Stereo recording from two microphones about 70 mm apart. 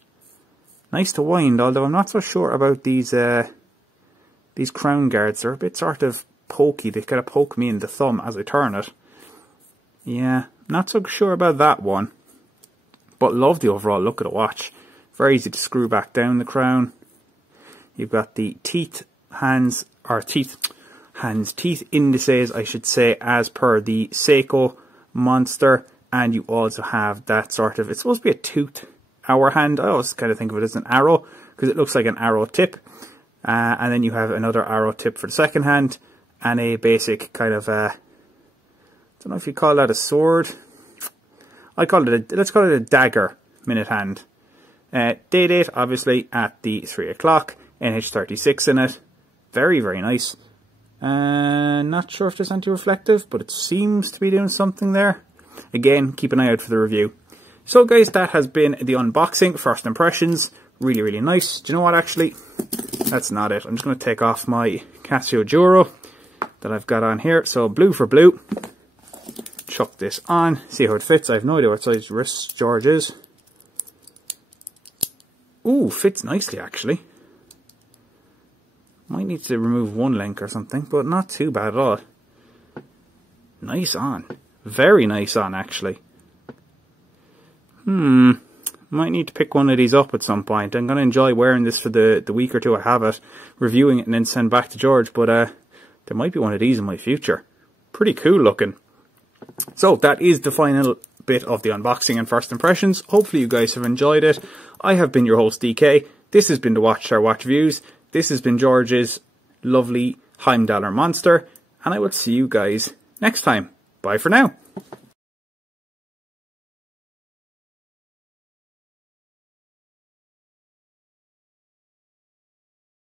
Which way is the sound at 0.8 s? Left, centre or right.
Right.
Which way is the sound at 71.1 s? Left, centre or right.
Right.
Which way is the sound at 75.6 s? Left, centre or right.
Centre.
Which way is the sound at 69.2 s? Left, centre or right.
Centre.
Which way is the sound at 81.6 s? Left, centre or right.
Right.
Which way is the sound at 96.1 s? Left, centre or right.
Right.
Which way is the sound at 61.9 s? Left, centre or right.
Right.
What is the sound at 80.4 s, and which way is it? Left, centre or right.
Speech, right.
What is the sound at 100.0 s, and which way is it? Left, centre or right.
Speech, right.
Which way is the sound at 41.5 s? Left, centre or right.
Right.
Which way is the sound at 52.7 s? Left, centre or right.
Right.